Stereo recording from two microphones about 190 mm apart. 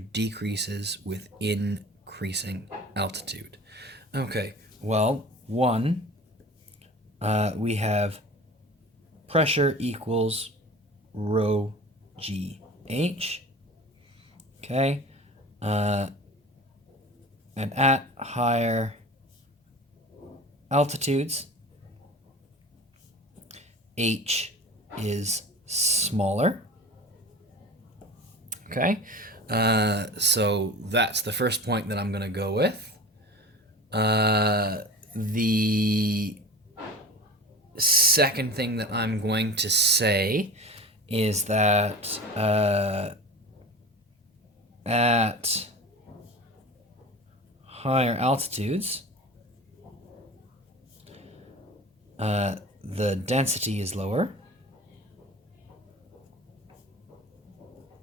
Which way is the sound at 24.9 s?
35° right (ahead or behind).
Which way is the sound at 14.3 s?
35° right (ahead or behind).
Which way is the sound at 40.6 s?
30° right (ahead or behind).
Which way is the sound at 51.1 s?
35° right (ahead or behind).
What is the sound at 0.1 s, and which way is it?
Speech, 60° right (ahead or behind).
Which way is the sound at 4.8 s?
35° right (ahead or behind).